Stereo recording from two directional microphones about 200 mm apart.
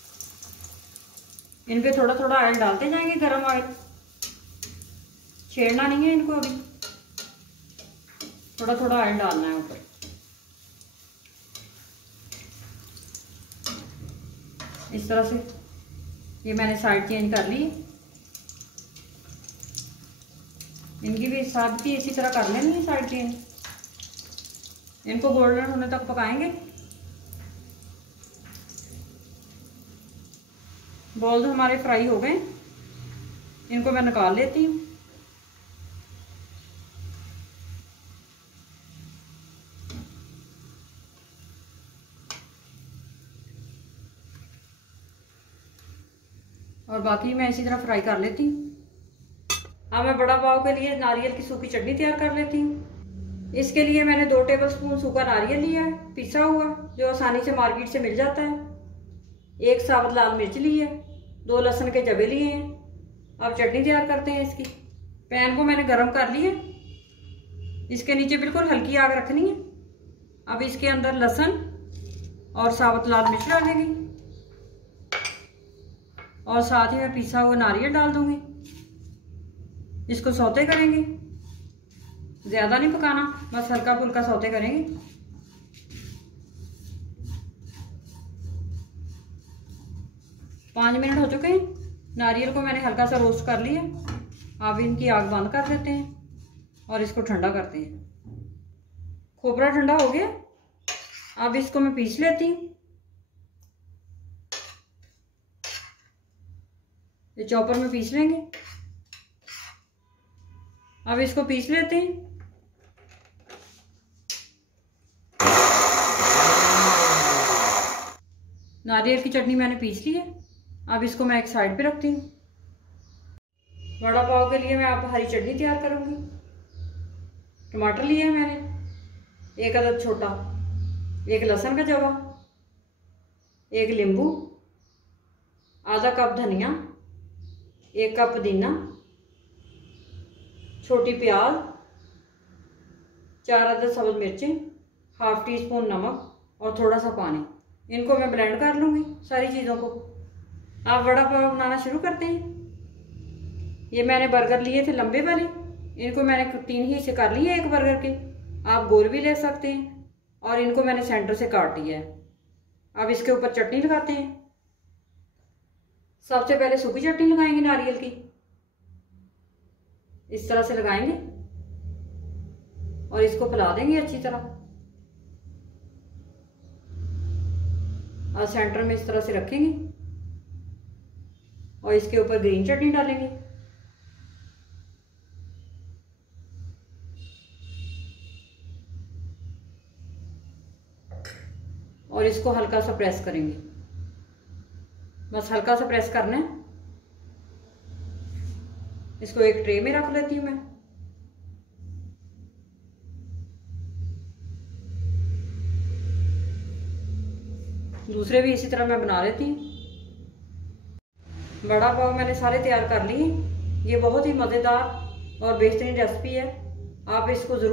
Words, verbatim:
इन पे थोड़ा थोड़ा ऑयल डालते जाएंगे, गरम ऑयल, छेड़ना नहीं है इनको, अभी थोड़ा थोड़ा ऑयल डालना है ऊपर। इस तरह से ये मैंने साइड चेंज कर ली, इनकी भी साथ भी इसी तरह कर लेनी है साइड चेंज। इनको गोल्डन होने तक पकाएंगे। बॉल्स हमारे फ्राई हो गए, इनको मैं निकाल लेती हूँ। और बाकी मैं इसी तरह फ्राई कर लेती हूँ। अब मैं बड़ा पाव के लिए नारियल की सूखी चटनी तैयार कर लेती हूँ। इसके लिए मैंने दो टेबलस्पून सूखा नारियल लिया है, पिसा हुआ, जो आसानी से मार्केट से मिल जाता है। एक साबुत लाल मिर्च ली है, दो लहसुन के जबे लिए हैं। अब चटनी तैयार करते हैं इसकी। पैन को मैंने गरम कर लिया, इसके नीचे बिल्कुल हल्की आग रखनी है। अब इसके अंदर लहसुन और साबुत लाल मिर्च डालेंगे और साथ ही मैं पिसा हुआ नारियल डाल दूंगी। इसको सौते करेंगे, ज्यादा नहीं पकाना, बस हल्का फुल्का सौते करेंगे। पाँच मिनट हो चुके हैं, नारियल को मैंने हल्का सा रोस्ट कर लिया। अब इनकी आग बंद कर देते हैं और इसको ठंडा करते हैं। खोपरा ठंडा हो गया, अब इसको मैं पीस लेती हूँ। ये चॉपर में पीस लेंगे। अब इसको पीस लेते हैं। नारियल की चटनी मैंने पीस ली है, अब इसको मैं एक साइड पे रखती हूँ। वड़ा पाव के लिए मैं अब हरी चटनी तैयार करूँगी। टमाटर लिए है मैंने, एक अदद छोटा, एक लहसुन का जवा, एक नींबू, आधा कप धनिया, एक कप पुदीना, छोटी प्याज, चार अदद सब्ज मिर्चें, हाफ टी स्पून नमक और थोड़ा सा पानी। इनको मैं ब्लेंड कर लूँगी सारी चीज़ों को। आप वड़ा पाव बनाना शुरू करते हैं। ये मैंने बर्गर लिए थे लंबे वाले, इनको मैंने तीन ही हिस्से कर लिए एक बर्गर के। आप गोल भी ले सकते हैं और इनको मैंने सेंटर से काट दिया है। अब इसके ऊपर चटनी लगाते हैं। सबसे पहले सूखी चटनी लगाएंगे नारियल की, इस तरह से लगाएंगे और इसको फैला देंगे अच्छी तरह। और सेंटर में इस तरह से रखेंगे और इसके ऊपर ग्रीन चटनी डालेंगे। और इसको हल्का सा प्रेस करेंगे, बस हल्का सा प्रेस करना है। इसको एक ट्रे में रख लेती हूँ मैं। दूसरे भी इसी तरह मैं बना लेती हूँ। बड़ा पाव मैंने सारे तैयार कर लिए। ये बहुत ही मज़ेदार और बेहतरीन रेसिपी है, आप इसको ज़रूर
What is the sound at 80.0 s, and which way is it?
A woman's voice, 55° left (ahead or behind).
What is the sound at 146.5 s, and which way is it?
A woman's voice, 40° left (ahead or behind).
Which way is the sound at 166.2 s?
40° left (ahead or behind).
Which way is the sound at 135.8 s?
40° left (ahead or behind).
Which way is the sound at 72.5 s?
55° left (ahead or behind).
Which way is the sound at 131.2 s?
40° left (ahead or behind).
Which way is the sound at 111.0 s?
45° left (ahead or behind).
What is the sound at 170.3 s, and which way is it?
A woman's voice, 40° left (ahead or behind).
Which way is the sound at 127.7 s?
40° left (ahead or behind).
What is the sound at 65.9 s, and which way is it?
A woman's voice, 50° left (ahead or behind).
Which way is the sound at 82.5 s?
50° left (ahead or behind).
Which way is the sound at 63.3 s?
45° left (ahead or behind).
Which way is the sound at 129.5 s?
45° left (ahead or behind).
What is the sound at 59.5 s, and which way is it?
A woman's voice, 45° left (ahead or behind).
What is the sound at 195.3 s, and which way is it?
Speech, 50° left (ahead or behind).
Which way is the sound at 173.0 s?
40° left (ahead or behind).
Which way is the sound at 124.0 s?
40° left (ahead or behind).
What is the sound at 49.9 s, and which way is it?
A woman's voice, 50° left (ahead or behind).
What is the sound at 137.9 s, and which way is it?
A woman's voice, 40° left (ahead or behind).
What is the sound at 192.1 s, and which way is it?
Speech, 45° left (ahead or behind).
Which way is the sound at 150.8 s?
50° left (ahead or behind).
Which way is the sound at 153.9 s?
40° left (ahead or behind).